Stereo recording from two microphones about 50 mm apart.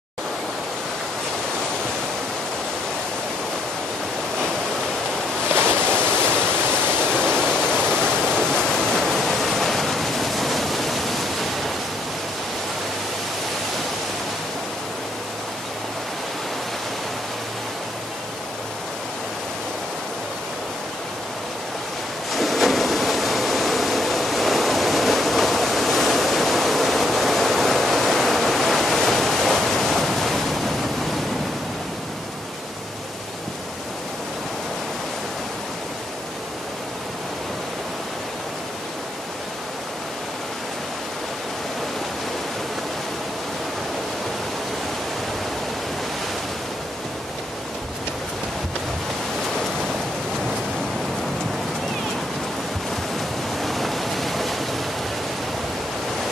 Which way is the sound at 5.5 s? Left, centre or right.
Right.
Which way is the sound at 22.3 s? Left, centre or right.
Centre.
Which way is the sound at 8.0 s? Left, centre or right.
Centre.